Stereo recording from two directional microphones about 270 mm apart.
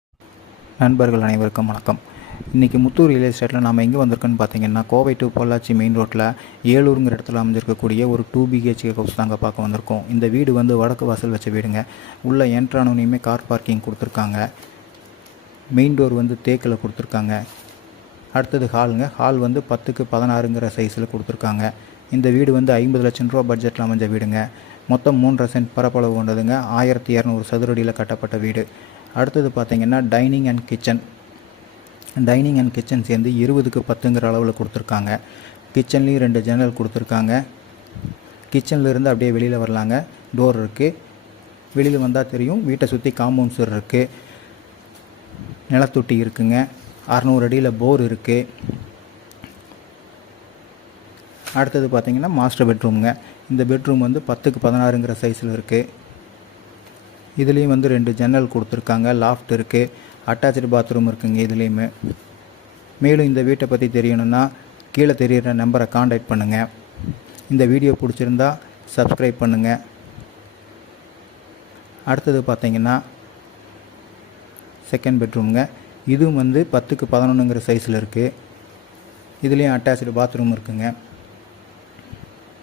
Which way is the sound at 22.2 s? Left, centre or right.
Left.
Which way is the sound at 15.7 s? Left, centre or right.
Left.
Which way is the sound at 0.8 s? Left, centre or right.
Left.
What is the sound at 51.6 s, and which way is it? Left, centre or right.
Speech, left.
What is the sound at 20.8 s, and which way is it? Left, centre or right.
Speech, left.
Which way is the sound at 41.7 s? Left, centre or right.
Left.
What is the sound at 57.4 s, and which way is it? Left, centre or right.
Speech, left.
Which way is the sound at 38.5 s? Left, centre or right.
Left.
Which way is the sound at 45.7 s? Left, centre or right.
Left.